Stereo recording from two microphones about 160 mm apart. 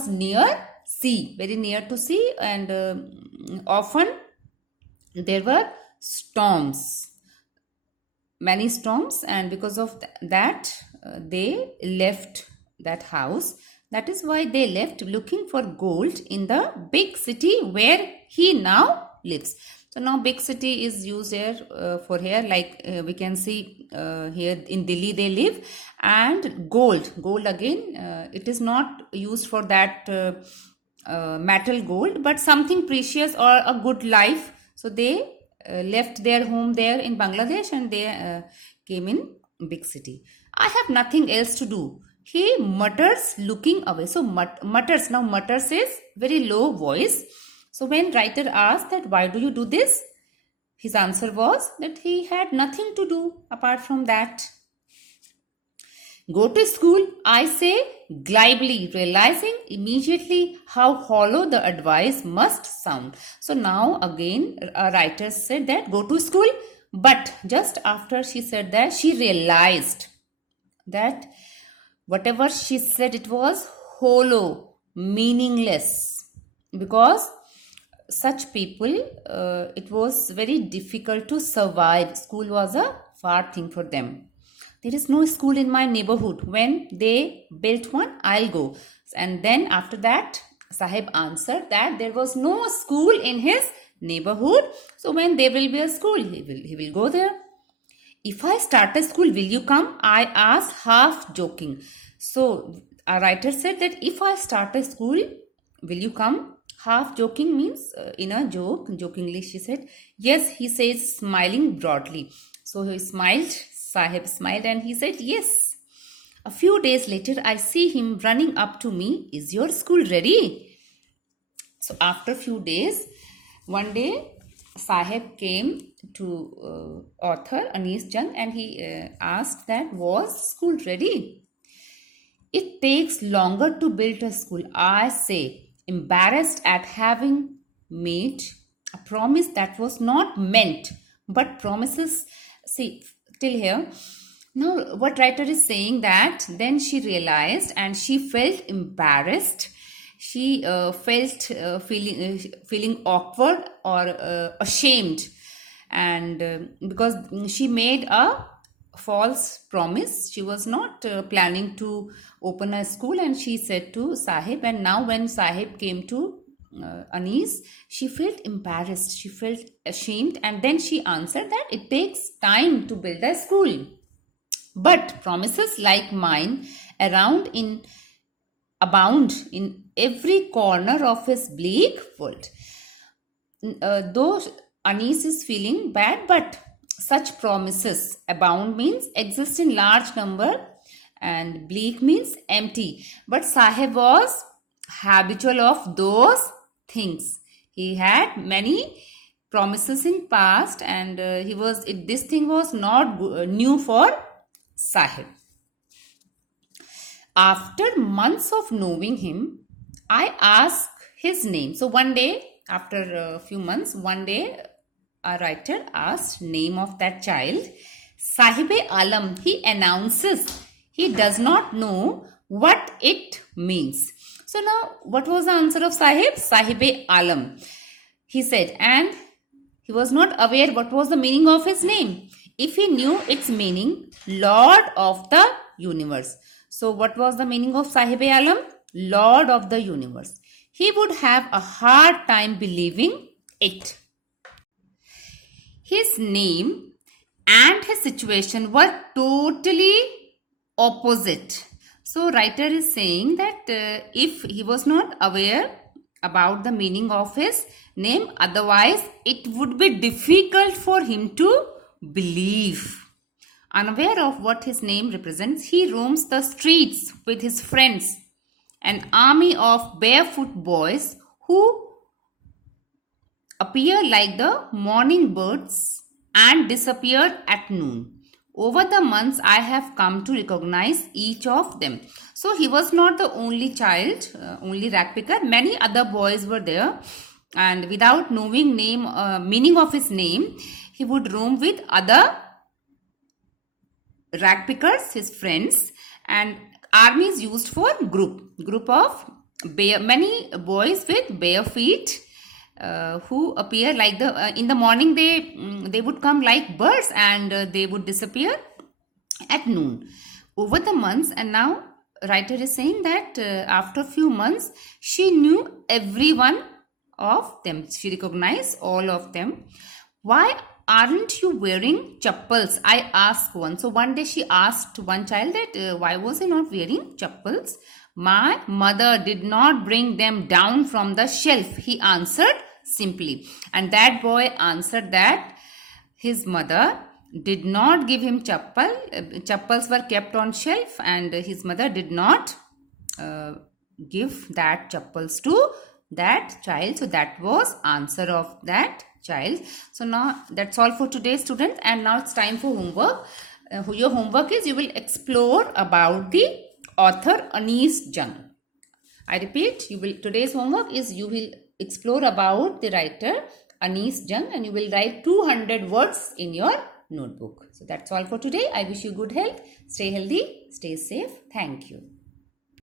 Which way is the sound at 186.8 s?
35° right (ahead or behind).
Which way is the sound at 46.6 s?
40° right (ahead or behind).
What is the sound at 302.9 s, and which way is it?
Speech, 60° right (ahead or behind).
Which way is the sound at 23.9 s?
45° right (ahead or behind).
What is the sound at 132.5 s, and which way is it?
A woman's voice, 45° right (ahead or behind).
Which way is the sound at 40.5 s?
50° right (ahead or behind).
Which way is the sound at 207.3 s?
50° right (ahead or behind).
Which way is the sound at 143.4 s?
40° right (ahead or behind).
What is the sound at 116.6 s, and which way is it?
A woman's voice, 55° right (ahead or behind).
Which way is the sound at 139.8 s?
35° right (ahead or behind).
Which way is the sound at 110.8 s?
50° right (ahead or behind).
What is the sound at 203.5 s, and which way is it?
A woman's voice, 35° right (ahead or behind).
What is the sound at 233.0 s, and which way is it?
A woman's voice, 45° right (ahead or behind).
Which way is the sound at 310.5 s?
55° right (ahead or behind).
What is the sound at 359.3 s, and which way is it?
Speech, 60° right (ahead or behind).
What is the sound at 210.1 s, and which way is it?
A woman's voice, 50° right (ahead or behind).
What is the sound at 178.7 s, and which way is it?
A woman's voice, 45° right (ahead or behind).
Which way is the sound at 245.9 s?
60° right (ahead or behind).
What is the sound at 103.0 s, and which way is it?
Speech, 50° right (ahead or behind).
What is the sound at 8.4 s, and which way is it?
A woman's voice, 45° right (ahead or behind).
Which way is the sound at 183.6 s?
35° right (ahead or behind).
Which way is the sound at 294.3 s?
60° right (ahead or behind).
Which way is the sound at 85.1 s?
40° right (ahead or behind).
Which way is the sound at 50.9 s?
40° right (ahead or behind).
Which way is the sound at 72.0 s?
40° right (ahead or behind).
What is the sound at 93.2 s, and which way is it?
Speech, 45° right (ahead or behind).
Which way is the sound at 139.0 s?
35° right (ahead or behind).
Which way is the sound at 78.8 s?
45° right (ahead or behind).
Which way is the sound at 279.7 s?
60° right (ahead or behind).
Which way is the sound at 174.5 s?
45° right (ahead or behind).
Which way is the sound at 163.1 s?
50° right (ahead or behind).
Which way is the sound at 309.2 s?
60° right (ahead or behind).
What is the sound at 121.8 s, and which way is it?
A woman's voice, 50° right (ahead or behind).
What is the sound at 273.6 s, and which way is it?
A woman's voice, 60° right (ahead or behind).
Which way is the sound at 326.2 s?
60° right (ahead or behind).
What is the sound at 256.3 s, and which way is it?
A woman's voice, 60° right (ahead or behind).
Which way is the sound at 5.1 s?
40° right (ahead or behind).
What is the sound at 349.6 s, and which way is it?
A woman's voice, 55° right (ahead or behind).